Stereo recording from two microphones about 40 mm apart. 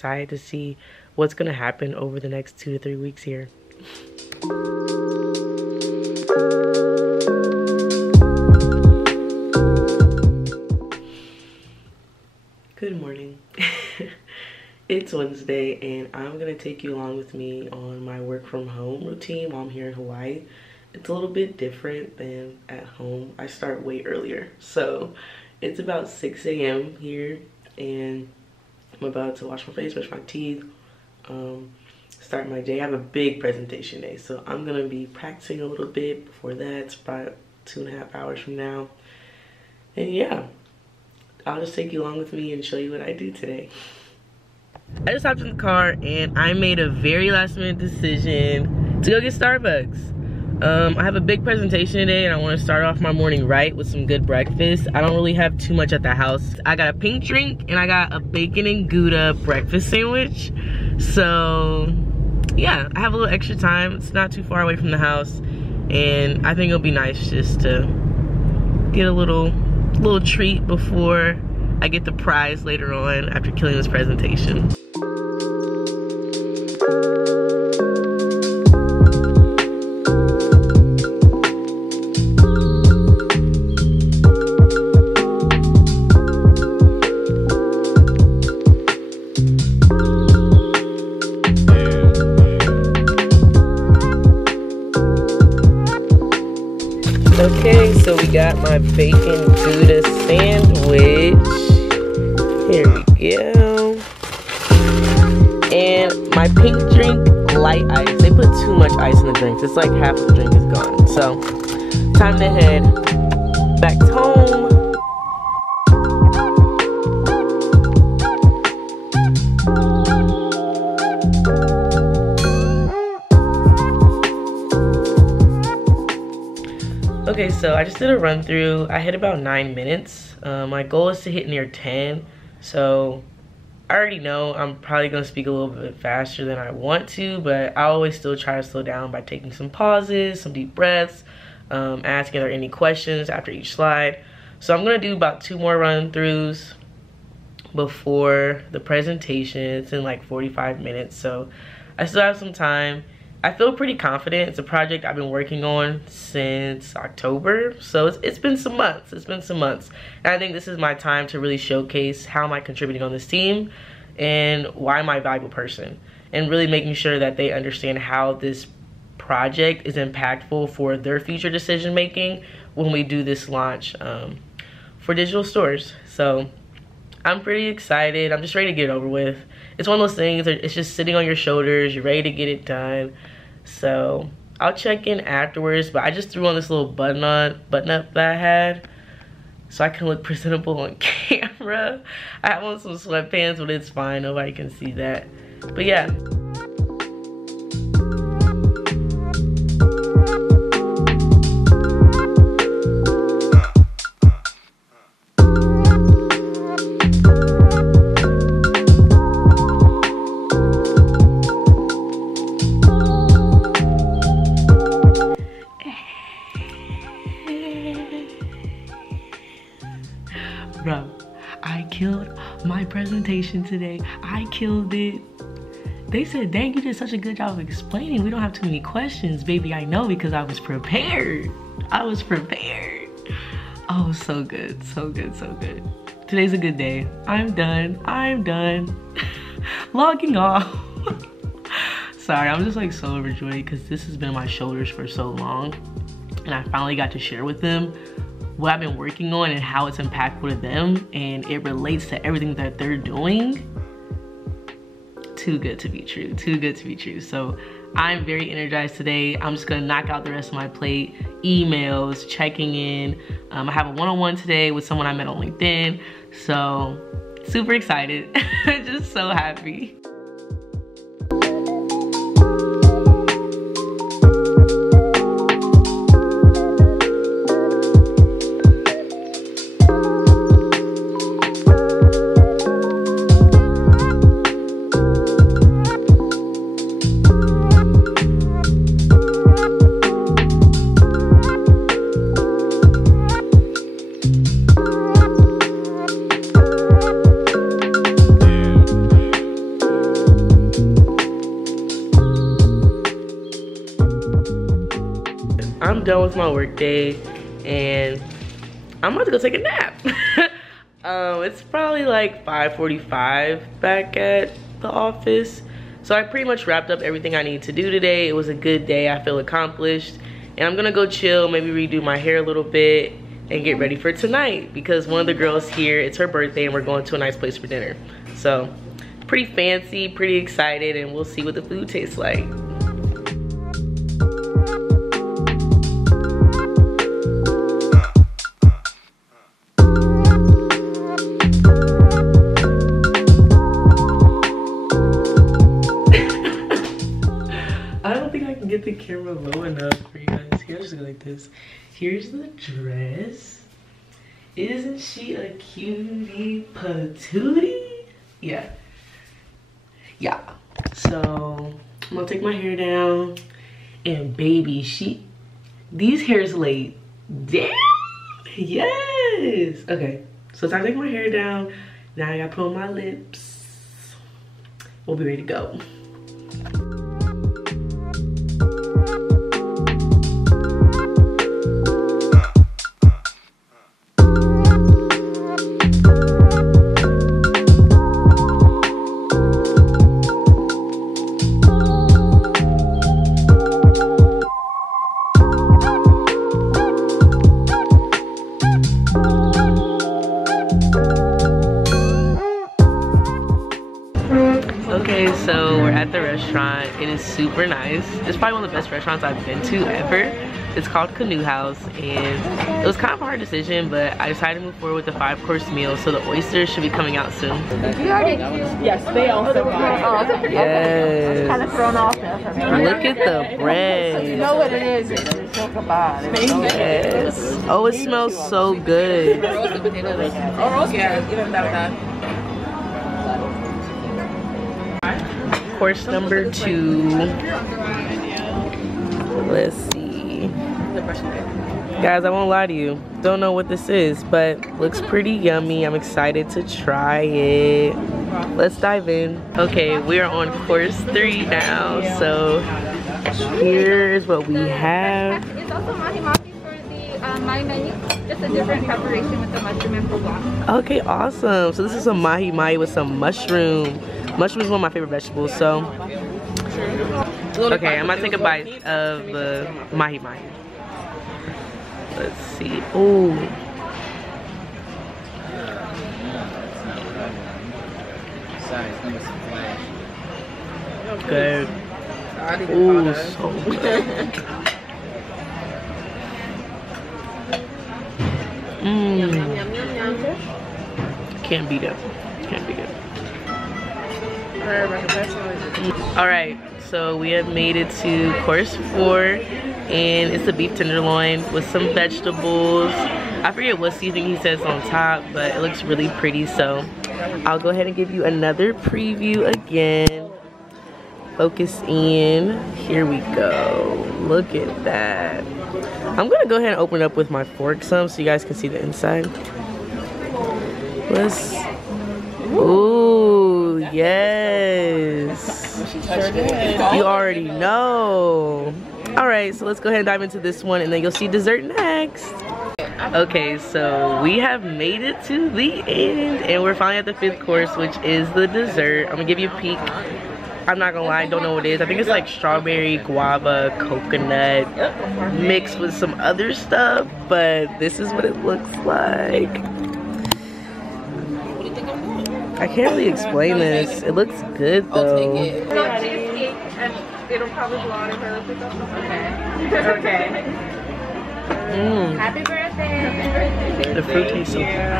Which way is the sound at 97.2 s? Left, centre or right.
Centre.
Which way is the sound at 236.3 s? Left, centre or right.
Centre.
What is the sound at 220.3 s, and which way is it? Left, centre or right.
Music, centre.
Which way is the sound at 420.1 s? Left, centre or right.
Centre.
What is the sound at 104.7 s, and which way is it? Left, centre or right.
Music, centre.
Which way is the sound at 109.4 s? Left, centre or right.
Centre.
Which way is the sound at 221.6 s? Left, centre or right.
Centre.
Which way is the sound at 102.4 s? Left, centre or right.
Centre.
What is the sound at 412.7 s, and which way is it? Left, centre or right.
Speech, centre.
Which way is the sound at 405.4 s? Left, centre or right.
Centre.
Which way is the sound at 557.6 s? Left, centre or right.
Centre.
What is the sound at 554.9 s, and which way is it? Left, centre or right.
A man's voice, centre.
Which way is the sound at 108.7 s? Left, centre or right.
Centre.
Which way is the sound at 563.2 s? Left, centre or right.
Centre.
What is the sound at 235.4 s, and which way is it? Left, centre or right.
Music, centre.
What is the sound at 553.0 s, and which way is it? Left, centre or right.
Speech, centre.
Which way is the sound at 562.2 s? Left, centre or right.
Right.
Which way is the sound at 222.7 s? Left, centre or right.
Centre.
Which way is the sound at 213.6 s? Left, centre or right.
Centre.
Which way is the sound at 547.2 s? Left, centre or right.
Centre.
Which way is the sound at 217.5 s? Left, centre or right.
Centre.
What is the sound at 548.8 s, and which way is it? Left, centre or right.
Speech, centre.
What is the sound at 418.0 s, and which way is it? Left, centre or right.
Speech, centre.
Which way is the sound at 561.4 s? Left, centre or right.
Centre.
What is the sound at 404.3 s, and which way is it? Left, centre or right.
Music, centre.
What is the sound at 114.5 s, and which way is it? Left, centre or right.
Music, centre.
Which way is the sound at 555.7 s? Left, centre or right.
Centre.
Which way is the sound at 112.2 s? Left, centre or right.
Centre.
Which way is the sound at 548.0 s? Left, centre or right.
Left.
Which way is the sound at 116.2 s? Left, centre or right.
Centre.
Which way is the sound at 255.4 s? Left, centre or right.
Centre.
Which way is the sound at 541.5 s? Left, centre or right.
Centre.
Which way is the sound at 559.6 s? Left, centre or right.
Centre.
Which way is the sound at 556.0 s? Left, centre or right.
Centre.